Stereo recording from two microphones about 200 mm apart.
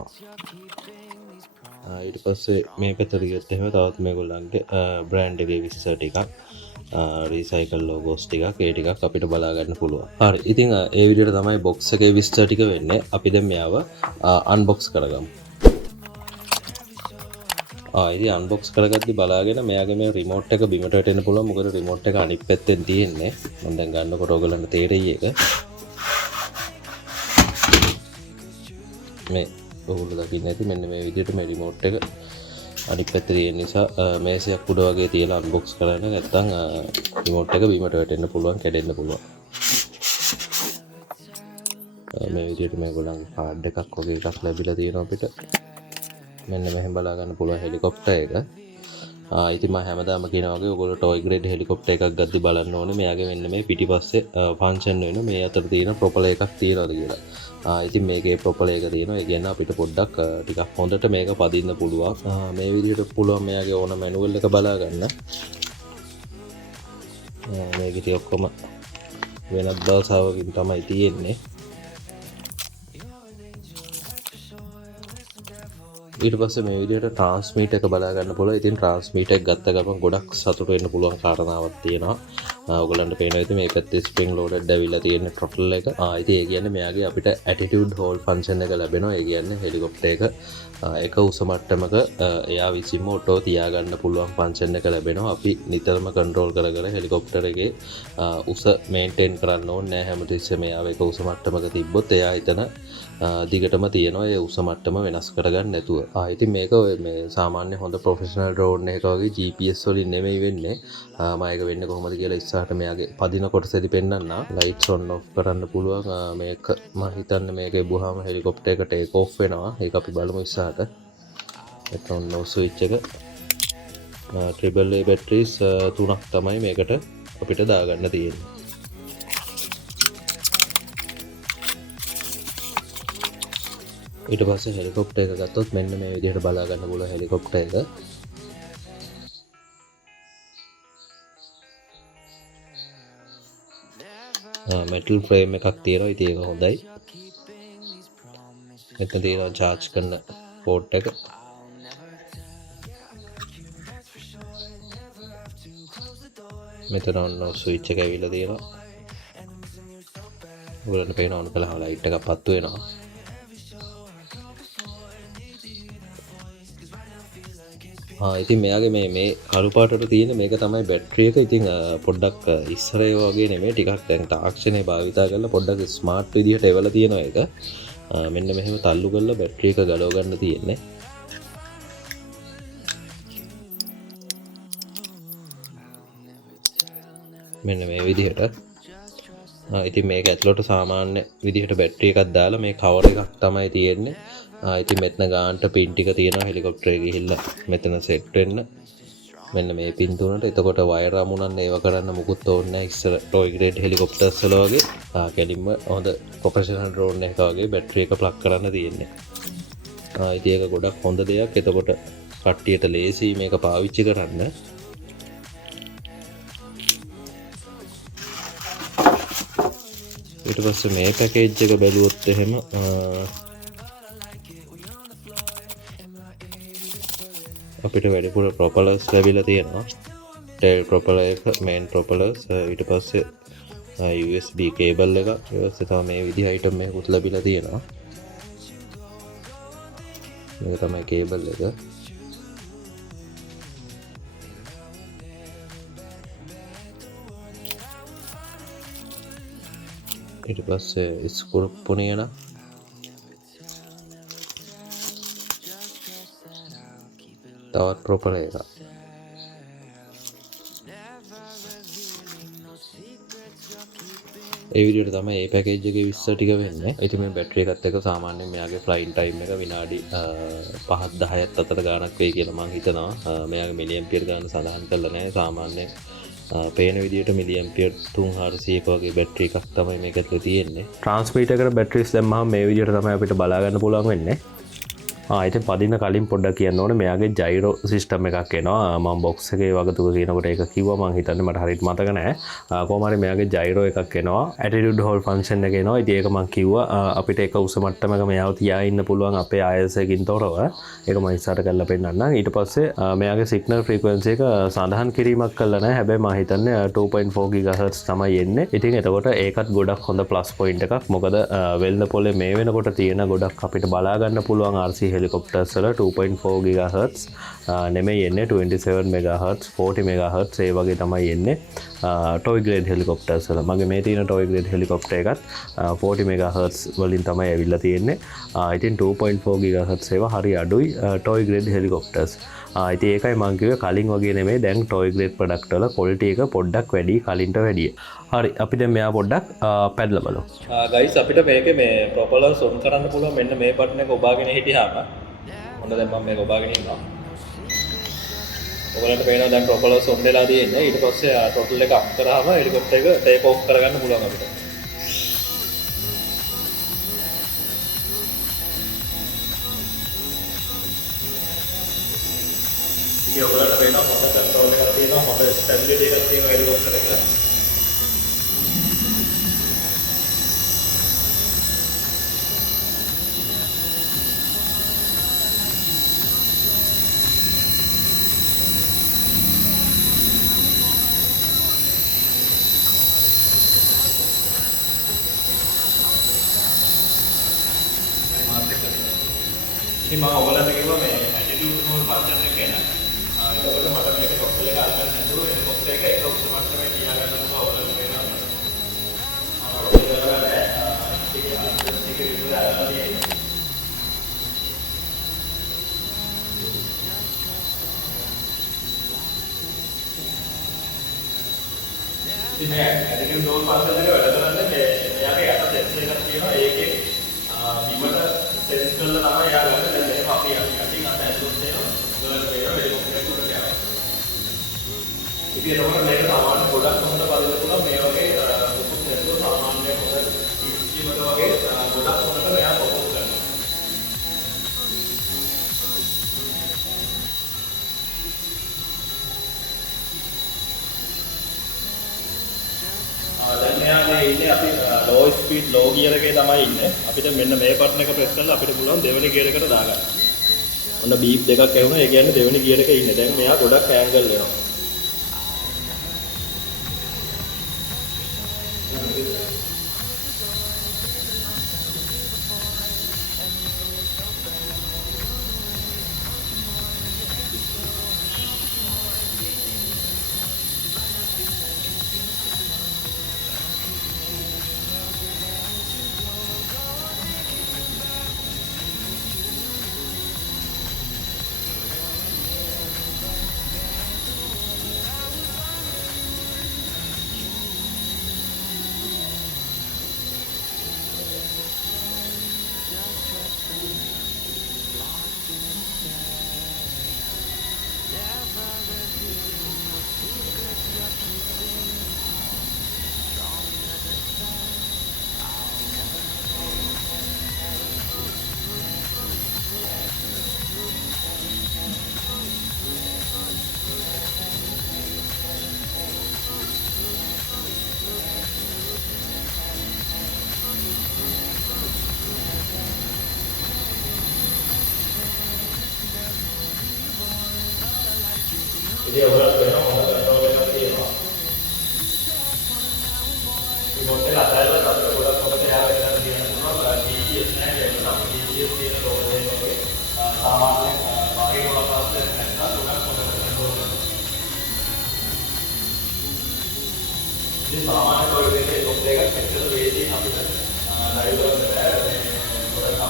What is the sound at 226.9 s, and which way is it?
Music, centre (ahead or behind).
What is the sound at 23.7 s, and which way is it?
Speech, 30° right (ahead or behind).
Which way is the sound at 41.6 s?
10° right (ahead or behind).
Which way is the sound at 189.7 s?
35° right (ahead or behind).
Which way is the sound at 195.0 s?
25° right (ahead or behind).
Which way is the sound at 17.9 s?
30° right (ahead or behind).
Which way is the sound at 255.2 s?
25° right (ahead or behind).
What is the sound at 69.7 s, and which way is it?
Speech, 25° right (ahead or behind).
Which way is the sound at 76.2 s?
25° right (ahead or behind).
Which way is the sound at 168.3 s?
25° right (ahead or behind).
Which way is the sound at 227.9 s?
35° right (ahead or behind).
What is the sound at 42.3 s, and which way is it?
Speech, 25° right (ahead or behind).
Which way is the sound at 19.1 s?
30° right (ahead or behind).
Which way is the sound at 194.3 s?
25° right (ahead or behind).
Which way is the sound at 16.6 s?
Centre (ahead or behind).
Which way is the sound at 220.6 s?
30° right (ahead or behind).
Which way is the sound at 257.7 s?
25° right (ahead or behind).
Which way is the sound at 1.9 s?
25° right (ahead or behind).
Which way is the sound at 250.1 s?
30° right (ahead or behind).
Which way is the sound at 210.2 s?
30° right (ahead or behind).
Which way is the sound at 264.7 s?
30° right (ahead or behind).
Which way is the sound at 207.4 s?
25° right (ahead or behind).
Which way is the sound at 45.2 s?
5° right (ahead or behind).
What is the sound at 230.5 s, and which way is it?
Speech, 35° right (ahead or behind).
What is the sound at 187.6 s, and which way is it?
Speech, 35° right (ahead or behind).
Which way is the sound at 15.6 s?
Centre (ahead or behind).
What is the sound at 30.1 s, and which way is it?
Speech, 25° right (ahead or behind).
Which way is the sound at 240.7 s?
30° right (ahead or behind).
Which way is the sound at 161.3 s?
30° right (ahead or behind).